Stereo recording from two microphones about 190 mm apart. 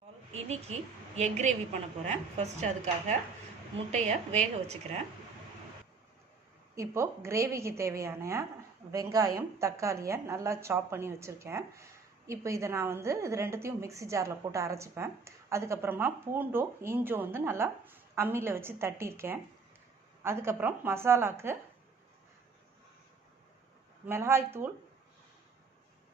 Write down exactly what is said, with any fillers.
இன்னைக்கு egg gravy பண்ண போகிறேன். ஃபர்ஸ்ட் அதுக்காக முட்டையை வேக வச்சுக்கிறேன். இப்போது கிரேவிக்கு தேவையான வெங்காயம் தக்காளியை நல்லா சாப் பண்ணி வச்சுருக்கேன். இப்போ இதை நான் வந்து இது ரெண்டுத்தையும் மிக்ஸி ஜாரில் போட்டு அரைச்சிப்பேன். அதுக்கப்புறமா பூண்டும் இஞ்சும் வந்து நல்லா அம்மியில் வச்சு தட்டியிருக்கேன். அதுக்கப்புறம் மசாலாவுக்கு மிளகாய்த்தூள்,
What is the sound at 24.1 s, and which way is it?
A woman's voice, 15° right (ahead or behind).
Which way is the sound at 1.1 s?
35° right (ahead or behind).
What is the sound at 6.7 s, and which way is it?
A woman's voice, 15° right (ahead or behind).